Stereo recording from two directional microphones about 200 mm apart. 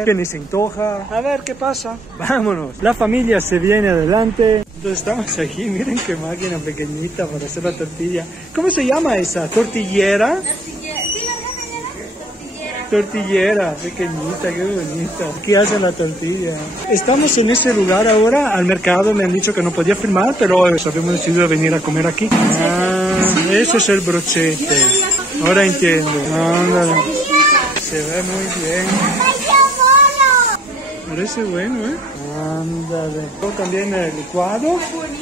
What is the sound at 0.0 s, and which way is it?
Speech, 15° left (ahead or behind).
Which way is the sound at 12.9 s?
Centre (ahead or behind).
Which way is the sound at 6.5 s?
10° left (ahead or behind).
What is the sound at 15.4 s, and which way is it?
Speech, 20° left (ahead or behind).